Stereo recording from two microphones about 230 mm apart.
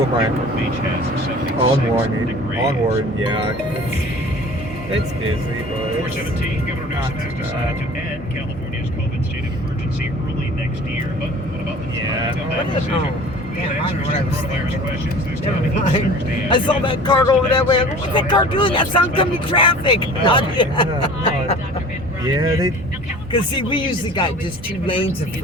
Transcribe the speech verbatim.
Onward, onward, yeah. It's, it's busy, but four seventeen, Governor Newsom has decided to end California's COVID state of emergency early next year. But what about the yeah, timing of that decision? We have answers to coronavirus questions this time each Thursday. I saw that car over that way. What's that car doing? That's oncoming traffic. Not yet. Yeah, they. Because see, we usually got just two lanes of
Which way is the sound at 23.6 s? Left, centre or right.
Left.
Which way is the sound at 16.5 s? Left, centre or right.
Left.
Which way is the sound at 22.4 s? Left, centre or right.
Centre.